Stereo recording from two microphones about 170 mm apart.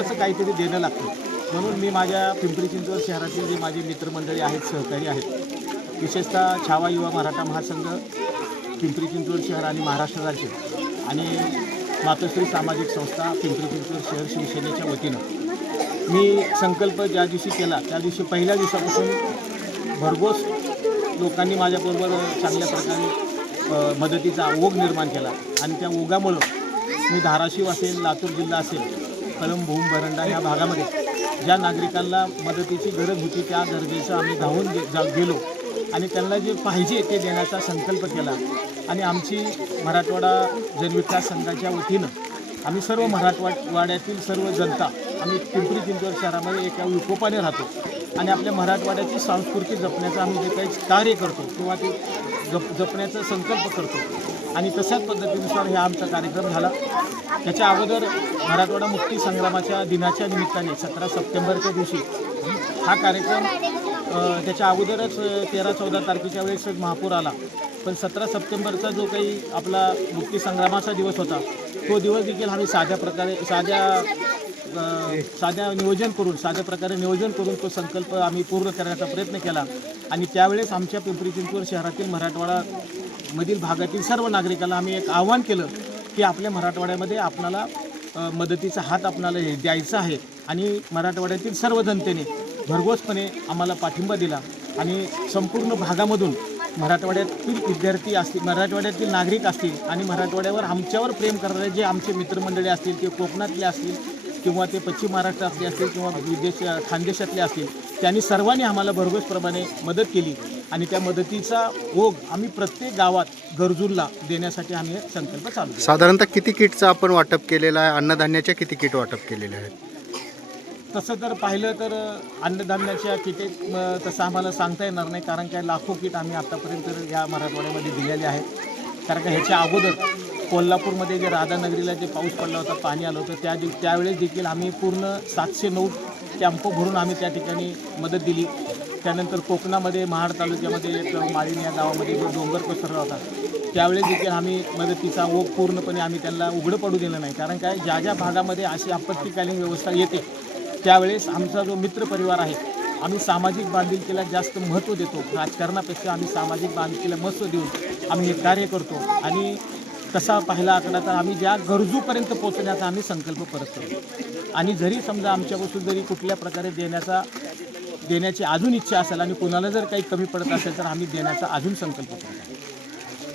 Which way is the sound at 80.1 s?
30° left (ahead or behind).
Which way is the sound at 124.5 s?
30° left (ahead or behind).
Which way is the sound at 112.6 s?
Centre (ahead or behind).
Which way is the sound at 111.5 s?
25° left (ahead or behind).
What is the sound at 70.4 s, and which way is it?
Speech, 30° left (ahead or behind).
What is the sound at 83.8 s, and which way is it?
Speech, 25° left (ahead or behind).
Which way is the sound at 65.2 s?
30° left (ahead or behind).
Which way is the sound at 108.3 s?
30° left (ahead or behind).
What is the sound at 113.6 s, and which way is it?
A man's voice, 25° left (ahead or behind).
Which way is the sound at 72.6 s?
30° left (ahead or behind).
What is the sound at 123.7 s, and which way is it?
Speech, 5° left (ahead or behind).